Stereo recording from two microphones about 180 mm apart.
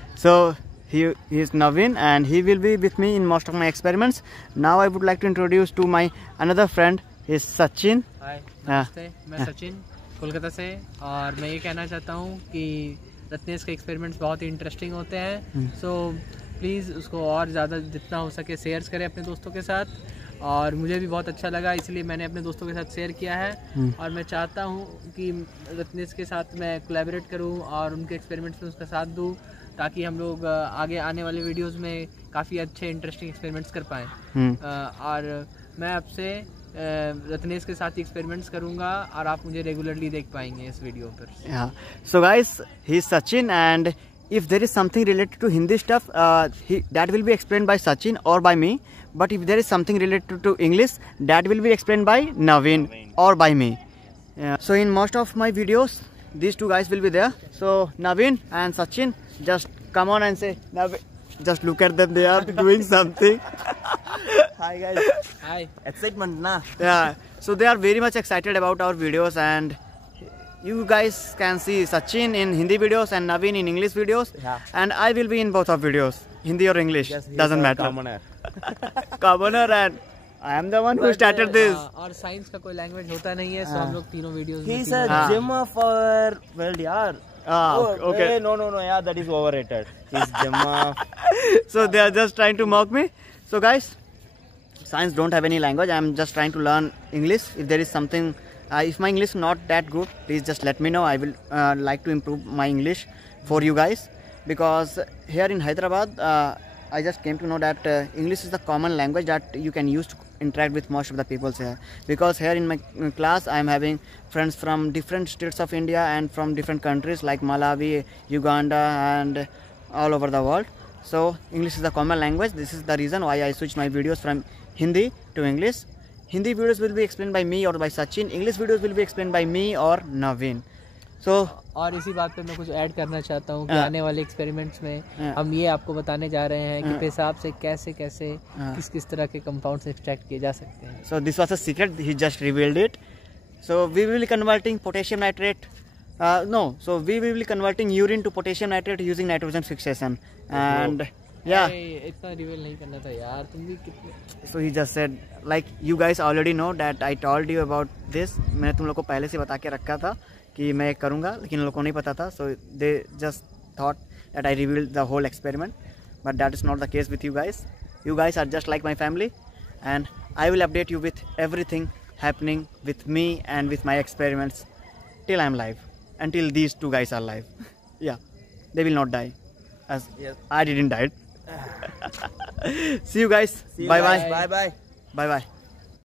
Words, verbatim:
So he, he is Naveen, and he will be with me in most of my experiments. Now I would like to introduce to my another friend, is Sachin. Hi, नमस्ते, मैं सचिन कोलकाता से, और मैं ये कहना चाहता हूँ कि रत्नेश के एक्सपेरिमेंट्स बहुत ही इंटरेस्टिंग होते हैं. सो प्लीज़ उसको और ज़्यादा जितना हो सके शेयर करें अपने दोस्तों के साथ, और मुझे भी बहुत अच्छा लगा इसलिए मैंने अपने दोस्तों के साथ शेयर किया है. और मैं चाहता हूँ कि रत्नेश के साथ मैं कोलैबोरेट करूँ और उनके एक्सपेरिमेंट्स में उसका साथ दूँ, ताकि हम लोग आगे आने वाले वीडियोस में काफ़ी अच्छे इंटरेस्टिंग एक्सपेरिमेंट्स कर पाएँ. और मैं आपसे रत्नेश के साथ एक्सपेरिमेंट्स करूंगा और आप मुझे रेगुलरली देख पाएंगे इस वीडियो पर. So guys, he is Sachin, and if there is something related to Hindi stuff, uh, he, that will be explained by Sachin or by me. But if there is something related to English, that will be explained by Naveen or by me. Uh, so in most of my videos, these two guys will be there. So Naveen and Sachin, just come on and say, Naveen, just look at them, they are doing something. Hi guys. Hi. Excitement, na? Yeah. So they are very much excited about our videos, and you guys can see Sachin in Hindi videos and Naveen in English videos. Yeah. And I will be in both of videos, Hindi or English, yes, doesn't matter. Commoner. Commoner, and I am the one But, who started uh, this. और science का कोई language होता नहीं है, so हम लोग तीनों videos में. He's a gem of our world, yaar. Ah, oh, okay. Hey, no, no, no, yeah, that is overrated. He's gem of. So they are just trying to mock me. So guys, science don't have any language. I am just trying to learn English. If there is something. Uh, if my English is not that good, please just let me know. I will uh, like to improve my English for you guys, because here in Hyderabad, uh, I just came to know that uh, English is the common language that you can use to interact with most of the people here. Because here in my class, I am having friends from different states of India and from different countries like Malawi, Uganda, and all over the world. So English is the common language. This is the reason why I switched my videos from Hindi to English. Hindi videos will be explained by me or by Sachin. English videos will be explained by me or Naveen. So और इसी बात पे मैं कुछ add करना चाहता हूँ कि uh, आने वाले एक्सपेरिमेंट्स में uh, हम ये आपको बताने जा रहे हैं कि पेशाब से कैसे कैसे uh, किस किस तरह के कंपाउंड्स एक्सट्रैक्ट किए जा सकते हैं. So this was a secret. He just revealed it. So we will be converting potassium nitrate. Uh, no. So we will be converting urine to potassium nitrate using nitrogen fixation. And yeah. इतना reveal नहीं करना था यार, तुम भी कितने. So he just said, like you guys already know that I told you about this. मैंने तुम लोग को पहले से बता के रखा था कि मैं करूँगा, लेकिन उन लोगों को नहीं पता था. So they just thought that I revealed the whole experiment, but that is not the case with you guys. You guys are just like my family, and I will update you with everything happening with me and with my experiments till I am live. Until these two guys are live. Yeah, they will not die, as yes. I didn't die. See you guys. See you bye, guys. bye bye. Bye bye. Bye bye.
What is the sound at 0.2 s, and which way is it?
Speech, centre (ahead or behind).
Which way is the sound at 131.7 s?
25° left (ahead or behind).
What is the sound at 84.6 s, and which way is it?
Speech, 15° right (ahead or behind).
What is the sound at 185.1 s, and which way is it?
Speech, centre (ahead or behind).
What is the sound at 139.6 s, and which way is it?
Speech, 15° left (ahead or behind).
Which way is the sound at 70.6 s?
Centre (ahead or behind).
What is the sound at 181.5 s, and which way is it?
A man's voice, 15° right (ahead or behind).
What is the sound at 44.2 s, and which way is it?
Speech, 10° left (ahead or behind).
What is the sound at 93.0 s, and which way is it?
Speech, 10° left (ahead or behind).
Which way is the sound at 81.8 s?
35° left (ahead or behind).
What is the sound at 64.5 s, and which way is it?
Speech, 15° right (ahead or behind).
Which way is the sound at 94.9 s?
10° left (ahead or behind).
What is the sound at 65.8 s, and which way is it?
Speech, 15° right (ahead or behind).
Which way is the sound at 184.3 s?
15° right (ahead or behind).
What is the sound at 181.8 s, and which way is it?
Speech, centre (ahead or behind).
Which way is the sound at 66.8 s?
Centre (ahead or behind).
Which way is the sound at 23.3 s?
Centre (ahead or behind).